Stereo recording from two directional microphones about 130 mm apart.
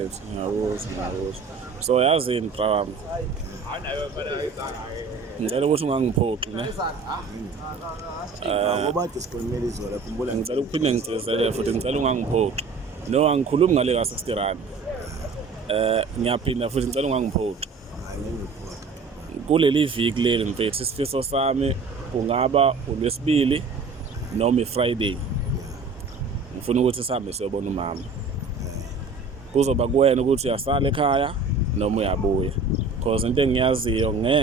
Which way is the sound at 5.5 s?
50° right (ahead or behind).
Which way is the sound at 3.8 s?
35° right (ahead or behind).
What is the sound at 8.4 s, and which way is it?
Speech, 50° right (ahead or behind).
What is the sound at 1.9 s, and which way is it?
Speech, 50° right (ahead or behind).